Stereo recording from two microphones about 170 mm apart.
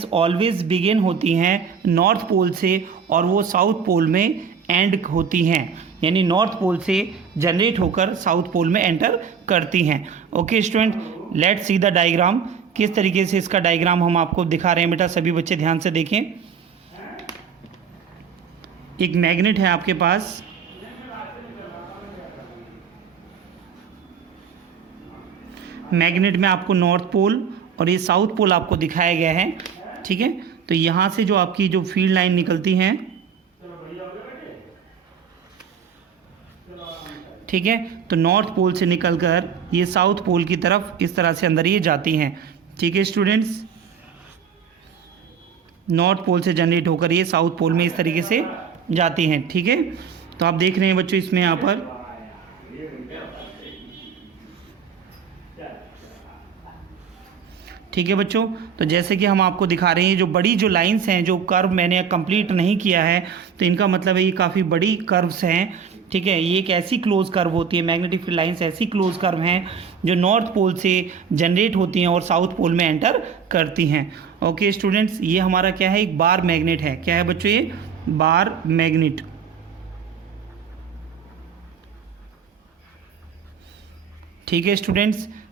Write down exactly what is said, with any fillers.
Always begin होती हैं north pole से और वो साउथ पोल में एंड होती हैं, यानी नॉर्थ पोल से जनरेट होकर साउथ पोल में एंटर करती हैं। Okay student, let's see the diagram. किस तरीके से इसका डायग्राम हम आपको दिखा रहे हैं बेटा, सभी बच्चे ध्यान से देखें। एक मैग्नेट है आपके पास, मैग्नेट में आपको नॉर्थ पोल और ये साउथ पोल आपको दिखाया गया है, ठीक है। तो यहाँ से जो आपकी जो फील्ड लाइन निकलती हैं, ठीक है, तो नॉर्थ पोल से निकलकर ये साउथ पोल की तरफ इस तरह से अंदर ये जाती हैं, ठीक है स्टूडेंट्स। नॉर्थ पोल से जनरेट होकर ये साउथ पोल में इस तरीके से जाती हैं, ठीक है। तो आप देख रहे हैं बच्चों इसमें यहाँ पर ठीक है बच्चों। तो जैसे कि हम आपको दिखा रहे हैं, जो बड़ी जो लाइंस हैं, जो कर्व मैंने कंप्लीट नहीं किया है, तो इनका मतलब है ये काफ़ी बड़ी कर्व्स हैं, ठीक है। ये एक ऐसी क्लोज कर्व होती है, मैग्नेटिक फील्ड लाइंस ऐसी क्लोज कर्व हैं जो नॉर्थ पोल से जनरेट होती हैं और साउथ पोल में एंटर करती हैं। ओके स्टूडेंट्स, ये हमारा क्या है, एक बार मैग्नेट है। क्या है बच्चों, ये बार मैग्नेट। ठीक है स्टूडेंट्स,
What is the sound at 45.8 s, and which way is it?
Speech, 75° right (ahead or behind).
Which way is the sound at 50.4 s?
85° right.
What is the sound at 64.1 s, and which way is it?
Speech, 80° right.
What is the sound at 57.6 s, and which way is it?
Speech, 75° right (ahead or behind).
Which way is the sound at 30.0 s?
55° right (ahead or behind).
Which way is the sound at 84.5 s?
65° right (ahead or behind).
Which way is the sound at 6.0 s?
30° right (ahead or behind).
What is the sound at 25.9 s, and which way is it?
A man's voice, 85° right.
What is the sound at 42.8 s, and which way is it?
A man's voice, 75° right (ahead or behind).